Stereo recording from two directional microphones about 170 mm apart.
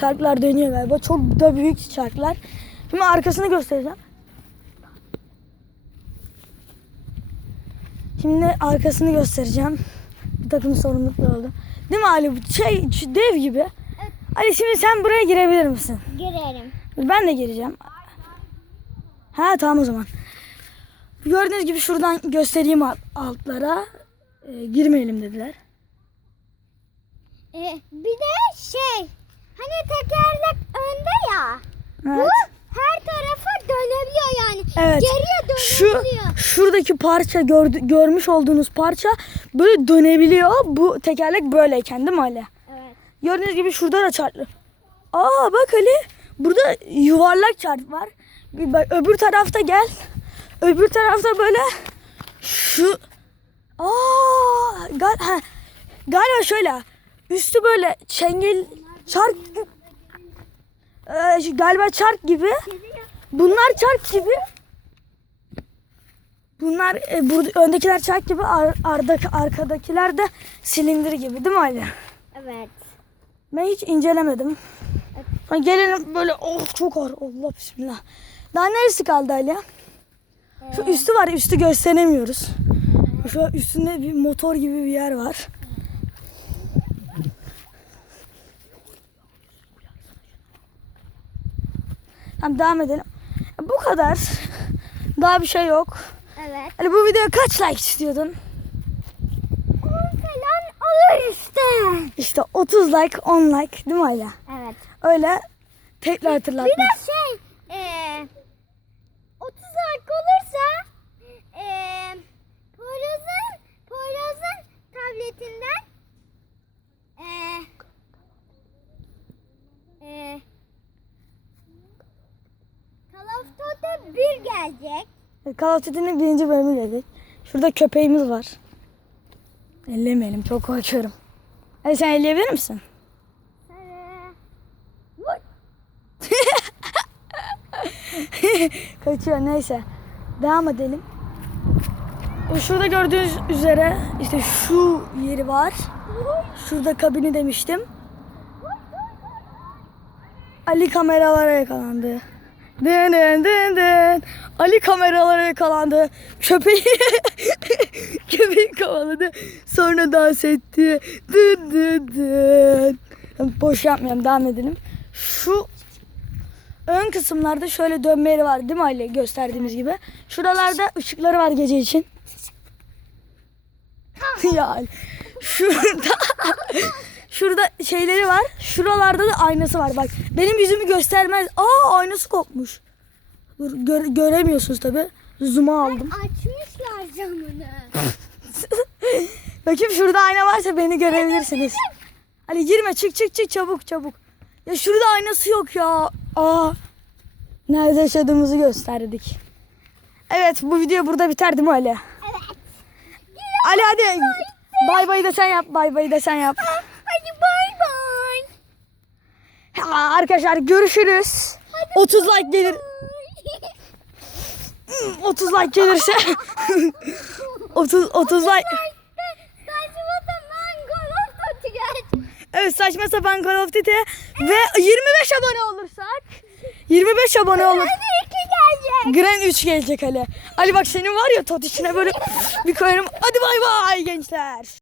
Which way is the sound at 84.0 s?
45° left (ahead or behind).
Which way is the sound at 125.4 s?
5° right (ahead or behind).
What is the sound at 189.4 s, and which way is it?
Speech, centre (ahead or behind).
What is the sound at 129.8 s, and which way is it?
Speech, 15° right (ahead or behind).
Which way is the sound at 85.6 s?
55° left (ahead or behind).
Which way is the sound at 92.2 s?
Centre (ahead or behind).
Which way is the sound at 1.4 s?
10° right (ahead or behind).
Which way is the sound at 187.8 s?
10° left (ahead or behind).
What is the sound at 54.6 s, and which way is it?
Speech, 5° left (ahead or behind).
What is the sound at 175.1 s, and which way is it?
Speech, centre (ahead or behind).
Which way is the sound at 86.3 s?
25° right (ahead or behind).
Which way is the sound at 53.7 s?
10° right (ahead or behind).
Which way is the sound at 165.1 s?
5° left (ahead or behind).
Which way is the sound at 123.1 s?
20° right (ahead or behind).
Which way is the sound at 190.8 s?
10° left (ahead or behind).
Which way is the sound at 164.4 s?
15° left (ahead or behind).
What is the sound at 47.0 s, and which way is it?
Speech, centre (ahead or behind).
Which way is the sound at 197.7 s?
20° right (ahead or behind).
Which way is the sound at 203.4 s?
20° right (ahead or behind).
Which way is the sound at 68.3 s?
5° right (ahead or behind).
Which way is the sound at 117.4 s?
10° right (ahead or behind).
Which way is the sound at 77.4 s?
10° right (ahead or behind).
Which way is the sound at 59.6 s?
10° right (ahead or behind).